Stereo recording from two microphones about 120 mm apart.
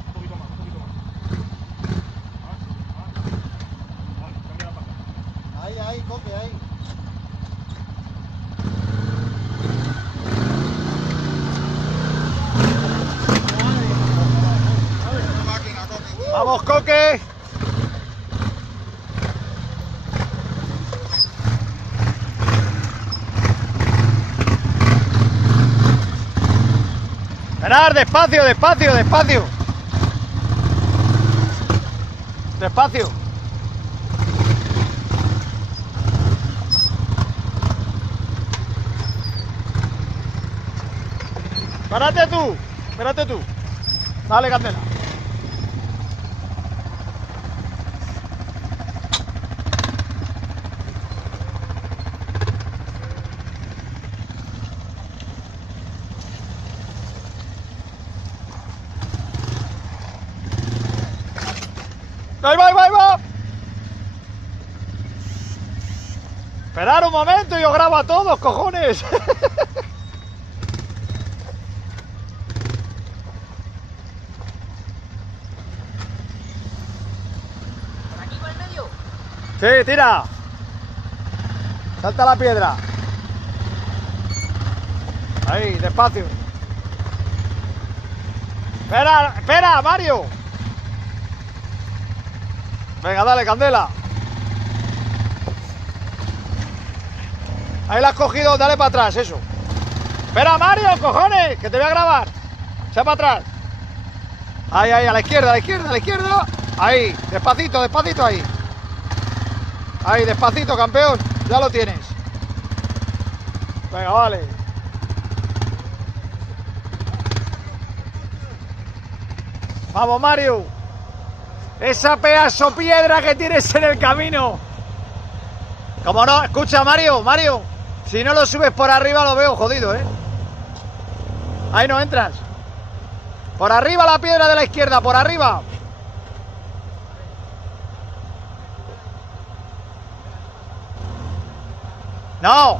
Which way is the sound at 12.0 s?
15° right (ahead or behind).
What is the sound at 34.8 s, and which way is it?
Vehicle, 60° right (ahead or behind).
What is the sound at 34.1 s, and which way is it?
Vehicle, 45° right (ahead or behind).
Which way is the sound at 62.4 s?
5° left (ahead or behind).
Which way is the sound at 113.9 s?
15° left (ahead or behind).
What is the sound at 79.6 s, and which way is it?
Speech, 15° left (ahead or behind).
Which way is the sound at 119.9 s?
15° left (ahead or behind).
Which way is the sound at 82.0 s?
30° left (ahead or behind).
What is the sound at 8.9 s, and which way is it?
Vehicle, 5° right (ahead or behind).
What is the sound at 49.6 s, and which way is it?
Vehicle, 20° right (ahead or behind).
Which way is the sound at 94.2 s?
55° right (ahead or behind).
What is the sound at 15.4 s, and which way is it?
Vehicle, 5° left (ahead or behind).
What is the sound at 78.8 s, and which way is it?
Vehicle, 10° right (ahead or behind).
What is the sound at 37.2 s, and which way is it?
Motorcycle, 25° right (ahead or behind).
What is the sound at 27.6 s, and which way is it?
Speech, centre (ahead or behind).